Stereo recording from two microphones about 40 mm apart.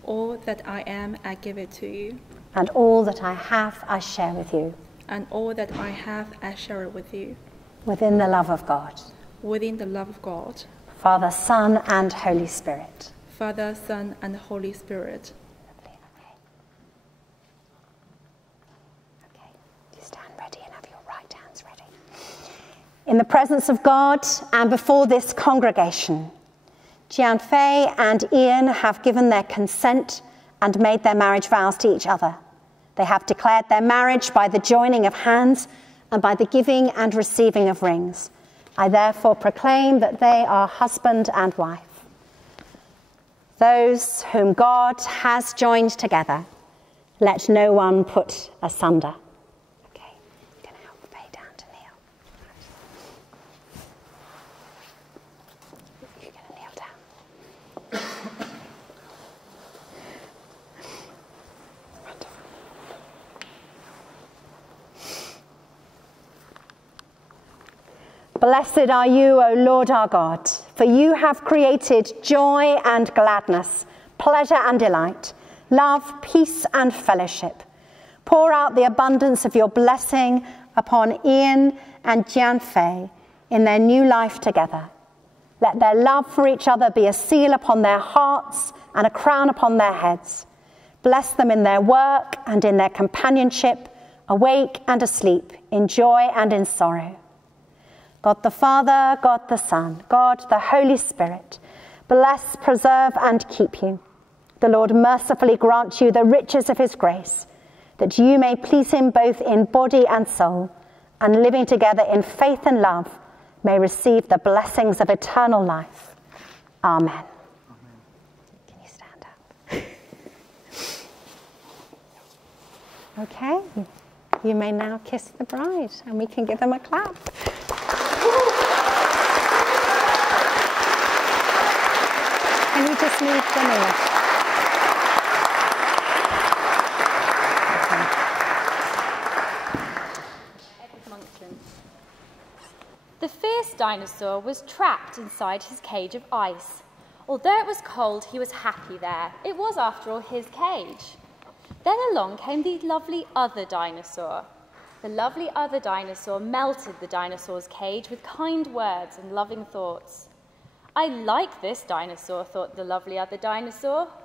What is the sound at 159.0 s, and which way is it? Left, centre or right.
A woman's voice, centre.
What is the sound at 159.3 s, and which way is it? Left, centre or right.
A woman's voice, right.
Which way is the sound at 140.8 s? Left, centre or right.
Centre.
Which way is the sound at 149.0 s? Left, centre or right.
Right.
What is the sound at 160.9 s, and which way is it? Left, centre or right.
A woman's voice, centre.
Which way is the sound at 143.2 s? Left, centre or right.
Centre.